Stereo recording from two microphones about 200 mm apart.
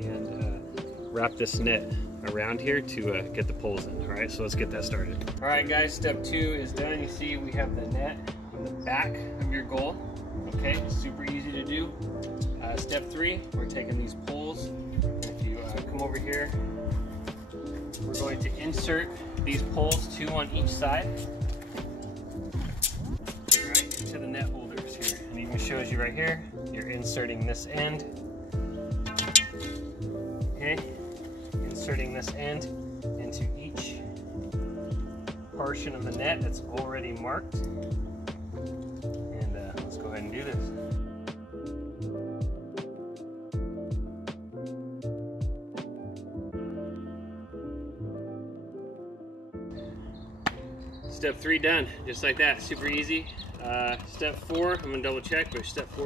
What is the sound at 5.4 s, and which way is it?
Speech, 20° left (ahead or behind).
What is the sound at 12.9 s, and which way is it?
Speech, 20° left (ahead or behind).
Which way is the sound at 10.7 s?
15° left (ahead or behind).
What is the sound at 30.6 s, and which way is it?
Speech, 5° left (ahead or behind).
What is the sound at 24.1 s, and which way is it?
Music, 5° left (ahead or behind).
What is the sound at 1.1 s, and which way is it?
Speech, 10° left (ahead or behind).